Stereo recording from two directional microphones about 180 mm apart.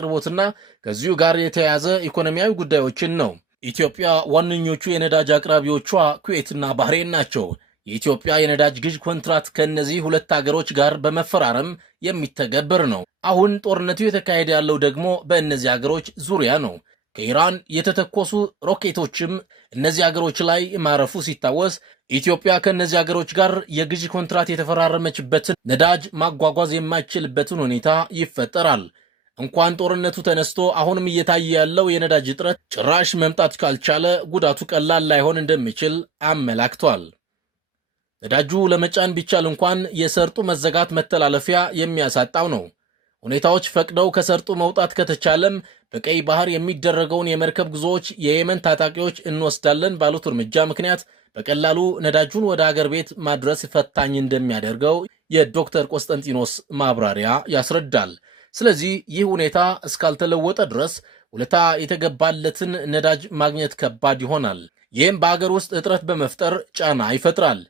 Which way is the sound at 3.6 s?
35° right (ahead or behind).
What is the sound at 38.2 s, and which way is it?
Speech, 30° right (ahead or behind).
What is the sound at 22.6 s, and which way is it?
Speech, 25° right (ahead or behind).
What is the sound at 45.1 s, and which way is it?
A man's voice, 30° right (ahead or behind).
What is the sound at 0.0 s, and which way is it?
Speech, 20° right (ahead or behind).